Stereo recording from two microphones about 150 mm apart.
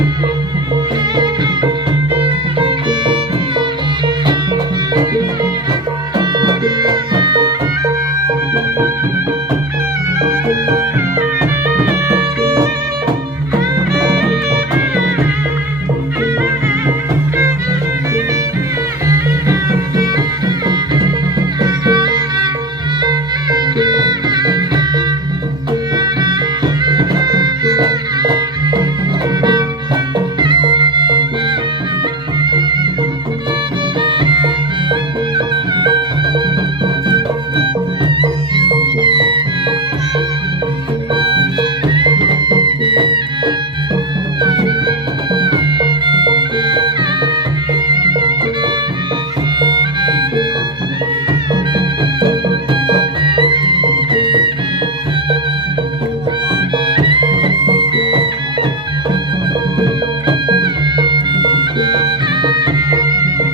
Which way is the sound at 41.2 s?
30° right (ahead or behind).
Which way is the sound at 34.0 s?
30° right (ahead or behind).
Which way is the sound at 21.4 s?
30° right (ahead or behind).